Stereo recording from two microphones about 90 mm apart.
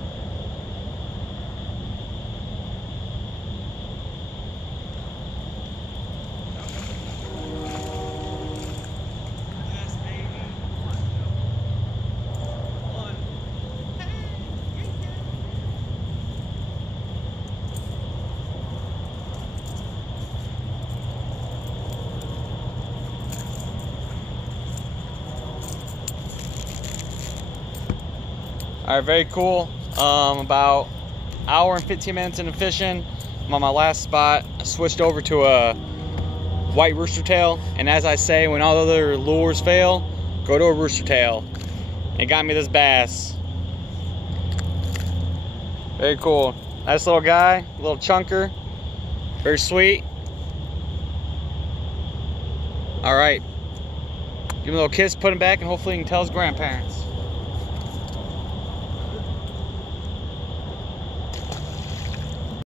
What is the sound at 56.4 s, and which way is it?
Speech, 30° right (ahead or behind).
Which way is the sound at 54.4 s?
60° right (ahead or behind).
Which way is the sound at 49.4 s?
45° right (ahead or behind).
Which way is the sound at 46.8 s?
60° right (ahead or behind).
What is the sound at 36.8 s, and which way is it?
Speech, 60° right (ahead or behind).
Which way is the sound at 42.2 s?
55° right (ahead or behind).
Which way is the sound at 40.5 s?
55° right (ahead or behind).